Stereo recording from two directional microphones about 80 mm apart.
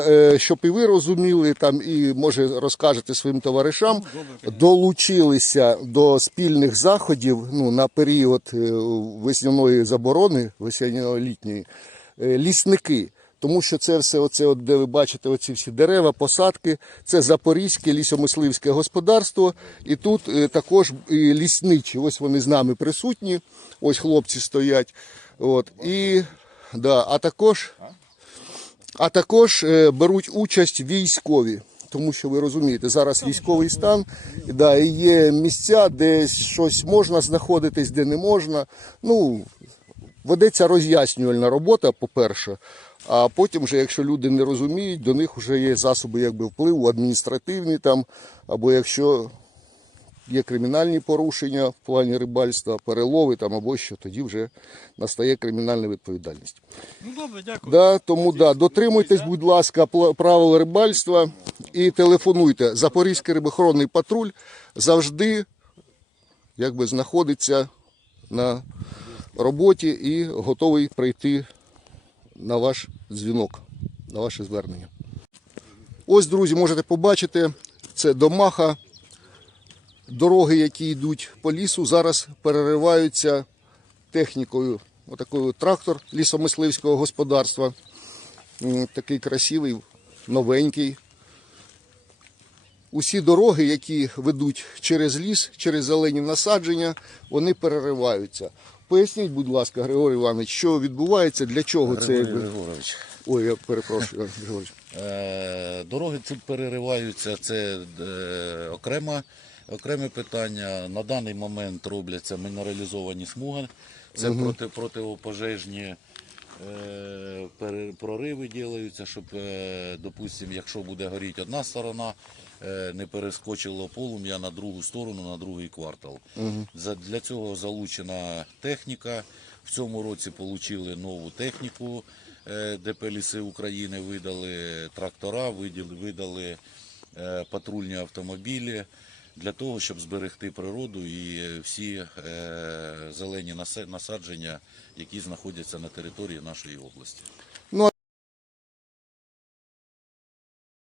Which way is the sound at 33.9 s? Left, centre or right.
Right.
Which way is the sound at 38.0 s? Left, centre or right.
Right.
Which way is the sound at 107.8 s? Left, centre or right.
Right.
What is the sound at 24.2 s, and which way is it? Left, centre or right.
Speech, centre.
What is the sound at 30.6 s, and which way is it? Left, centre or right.
Speech, right.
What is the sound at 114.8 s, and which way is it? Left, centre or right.
Speech, right.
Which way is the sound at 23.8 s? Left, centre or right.
Centre.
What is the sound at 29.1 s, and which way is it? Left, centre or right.
Speech, centre.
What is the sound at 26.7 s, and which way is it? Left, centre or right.
Speech, centre.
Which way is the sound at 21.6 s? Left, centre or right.
Right.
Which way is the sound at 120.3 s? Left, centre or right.
Right.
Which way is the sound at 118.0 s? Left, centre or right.
Centre.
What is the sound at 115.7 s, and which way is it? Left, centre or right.
Mantra, centre.